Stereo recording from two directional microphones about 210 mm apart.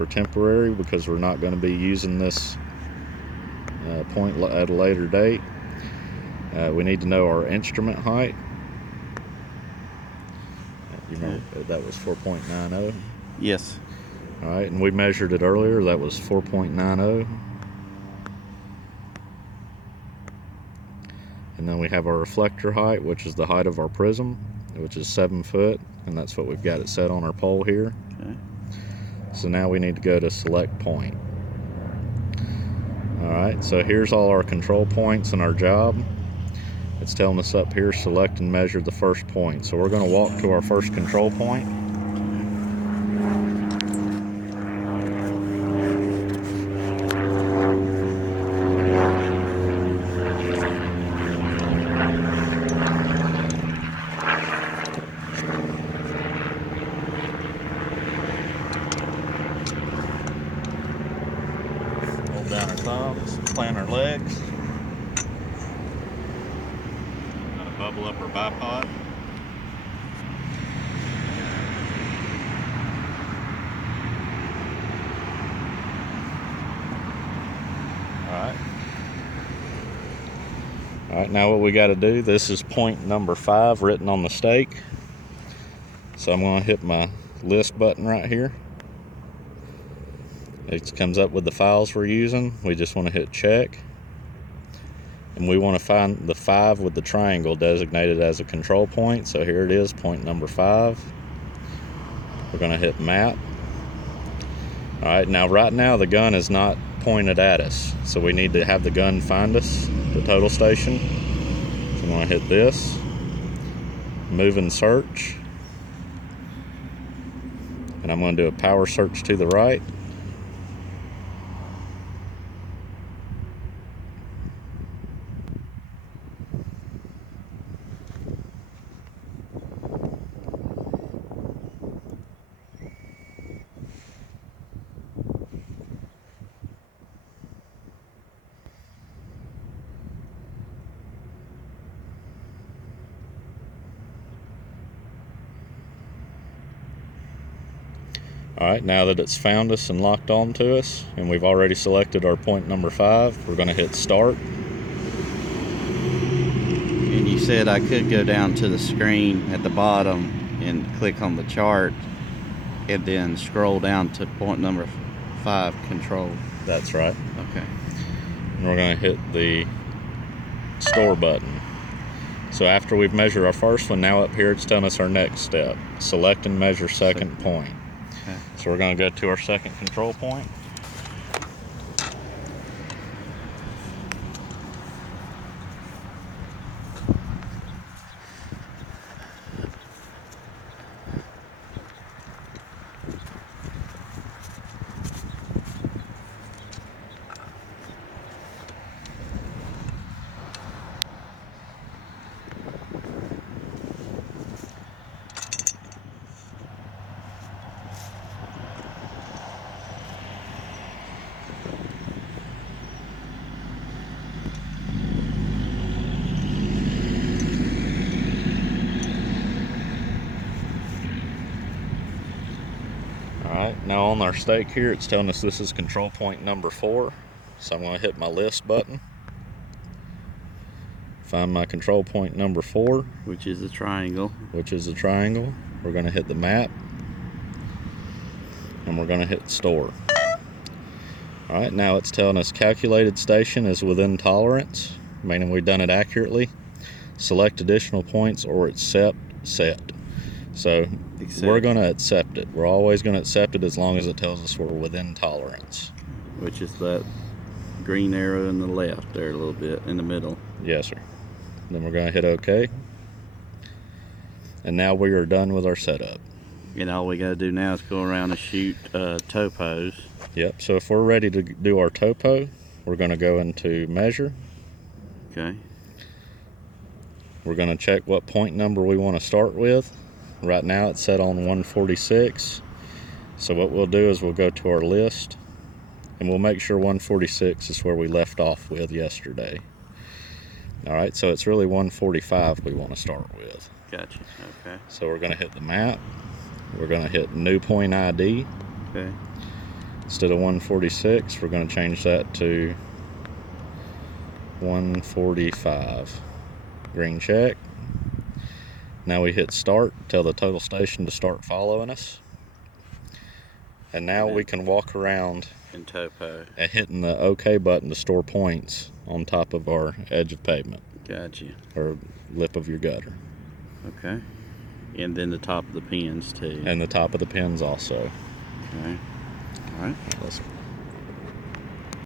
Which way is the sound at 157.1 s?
Centre (ahead or behind).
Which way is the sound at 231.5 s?
45° right (ahead or behind).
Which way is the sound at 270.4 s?
45° right (ahead or behind).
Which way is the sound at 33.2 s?
45° right (ahead or behind).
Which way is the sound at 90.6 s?
45° left (ahead or behind).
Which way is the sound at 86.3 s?
45° left (ahead or behind).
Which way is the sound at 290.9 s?
40° right (ahead or behind).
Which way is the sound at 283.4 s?
45° right (ahead or behind).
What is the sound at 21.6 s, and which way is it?
Speech, 45° right (ahead or behind).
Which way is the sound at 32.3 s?
45° right (ahead or behind).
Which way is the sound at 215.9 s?
25° right (ahead or behind).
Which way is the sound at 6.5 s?
45° right (ahead or behind).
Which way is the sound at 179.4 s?
30° left (ahead or behind).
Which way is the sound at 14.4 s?
50° right (ahead or behind).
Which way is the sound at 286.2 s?
40° right (ahead or behind).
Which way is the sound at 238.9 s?
40° right (ahead or behind).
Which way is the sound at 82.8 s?
35° left (ahead or behind).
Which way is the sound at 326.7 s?
45° right (ahead or behind).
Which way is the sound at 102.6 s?
45° left (ahead or behind).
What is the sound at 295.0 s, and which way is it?
Speech, 45° right (ahead or behind).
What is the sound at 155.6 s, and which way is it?
Vehicle, 30° left (ahead or behind).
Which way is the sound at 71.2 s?
60° left (ahead or behind).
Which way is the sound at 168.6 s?
50° left (ahead or behind).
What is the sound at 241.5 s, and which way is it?
Speech, 40° right (ahead or behind).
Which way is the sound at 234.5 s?
45° right (ahead or behind).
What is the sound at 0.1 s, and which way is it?
Speech, 45° right (ahead or behind).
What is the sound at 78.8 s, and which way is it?
Vehicle, 55° left (ahead or behind).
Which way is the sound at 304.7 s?
40° right (ahead or behind).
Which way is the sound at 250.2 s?
45° right (ahead or behind).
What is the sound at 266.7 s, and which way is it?
Speech, 10° left (ahead or behind).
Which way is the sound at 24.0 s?
50° right (ahead or behind).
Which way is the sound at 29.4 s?
45° right (ahead or behind).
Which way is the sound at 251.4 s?
45° right (ahead or behind).